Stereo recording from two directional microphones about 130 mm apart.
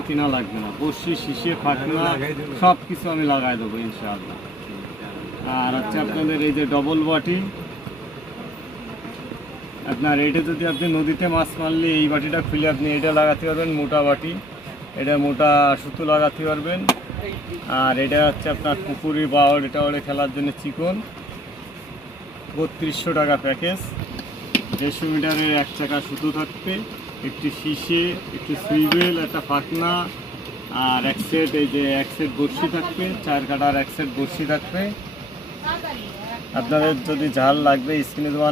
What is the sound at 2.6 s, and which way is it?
Speech, 30° left (ahead or behind).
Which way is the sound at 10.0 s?
25° left (ahead or behind).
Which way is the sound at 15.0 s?
25° left (ahead or behind).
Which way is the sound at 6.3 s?
25° left (ahead or behind).